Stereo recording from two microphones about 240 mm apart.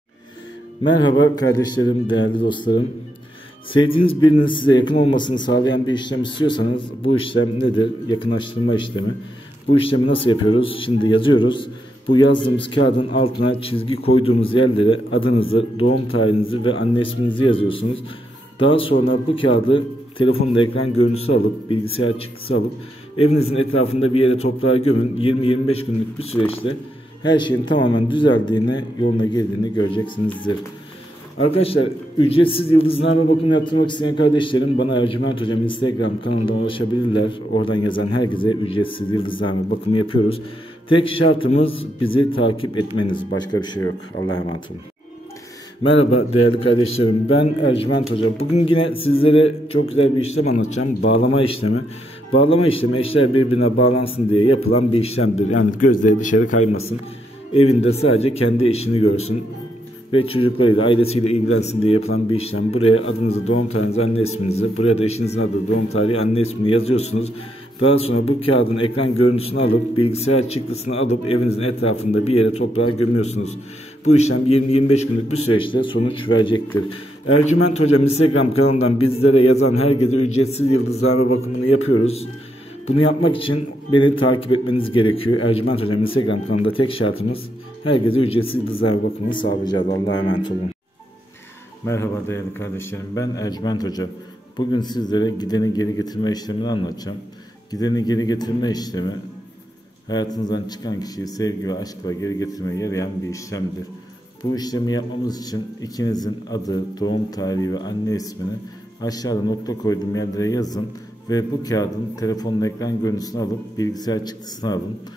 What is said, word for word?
Merhaba kardeşlerim, değerli dostlarım. Sevdiğiniz birinin size yakın olmasını sağlayan bir işlem istiyorsanız bu işlem nedir? Yakınlaştırma işlemi. Bu işlemi nasıl yapıyoruz? Şimdi yazıyoruz. Bu yazdığımız kağıdın altına çizgi koyduğumuz yerlere adınızı, doğum tarihinizi ve anne isminizi yazıyorsunuz. Daha sonra bu kağıdı telefonda ekran görüntüsü alıp, bilgisayar çıktısı alıp evinizin etrafında bir yere toprağa gömün. yirmi yirmi beş günlük bir süreçte her şeyin tamamen düzeldiğini, yoluna girdiğini göreceksinizdir. Arkadaşlar, ücretsiz yıldızlarla bakım yaptırmak isteyen kardeşlerim bana Ercüment Hocam Instagram kanalından ulaşabilirler. Oradan yazan herkese ücretsiz yıldızlarla bakımı yapıyoruz. Tek şartımız bizi takip etmeniz. Başka bir şey yok. Allah'a emanet olun. Merhaba değerli kardeşlerim, ben Ercüment Hocam. Bugün yine sizlere çok güzel bir işlem anlatacağım. Bağlama işlemi. Bağlama işlemi eşler birbirine bağlansın diye yapılan bir işlemdir. Yani gözleri dışarı kaymasın. Evinde sadece kendi eşini görsün ve çocuklarıyla, ailesiyle ilgilensin diye yapılan bir işlem. Buraya adınızı, doğum tarihinizi, anne isminizi, buraya da eşinizin adı, doğum tarihi, anne ismini yazıyorsunuz. Daha sonra bu kağıdın ekran görüntüsünü alıp, bilgisayar çıktısını alıp evinizin etrafında bir yere toprağa gömüyorsunuz. Bu işlem yirmi yirmi beş günlük bir süreçte sonuç verecektir. Ercüment Hocam Instagram kanalından bizlere yazan herkese ücretsiz yıldızlarla bakımını yapıyoruz. Bunu yapmak için beni takip etmeniz gerekiyor. Ercüment Hocam Instagram kanalında tek şartımız herkese ücretsiz yıldızlarla bakımını sağlayacağız. Allah'a emanet olun. Merhaba değerli kardeşlerim, ben Ercüment Hoca. Bugün sizlere gideni geri getirme işlemini anlatacağım. Gideni geri getirme işlemi hayatınızdan çıkan kişiyi sevgi ve aşkla geri getirmeye yarayan bir işlemdir. Bu işlemi yapmamız için ikinizin adı, doğum tarihi ve anne ismini aşağıda nokta koyduğum yerlere yazın ve bu kağıdın telefonun ekran görüntüsünü alıp bilgisayar çıktısını alın.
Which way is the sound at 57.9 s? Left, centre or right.
Left.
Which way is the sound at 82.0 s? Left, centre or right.
Left.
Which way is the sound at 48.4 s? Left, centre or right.
Left.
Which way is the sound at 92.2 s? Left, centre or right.
Centre.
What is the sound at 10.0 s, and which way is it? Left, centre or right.
A man's voice, left.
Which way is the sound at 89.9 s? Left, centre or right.
Centre.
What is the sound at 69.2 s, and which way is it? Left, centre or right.
A man's voice, left.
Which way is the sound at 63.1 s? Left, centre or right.
Left.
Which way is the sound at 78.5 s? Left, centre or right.
Left.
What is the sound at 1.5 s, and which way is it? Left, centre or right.
A man's voice, centre.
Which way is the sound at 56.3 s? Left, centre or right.
Left.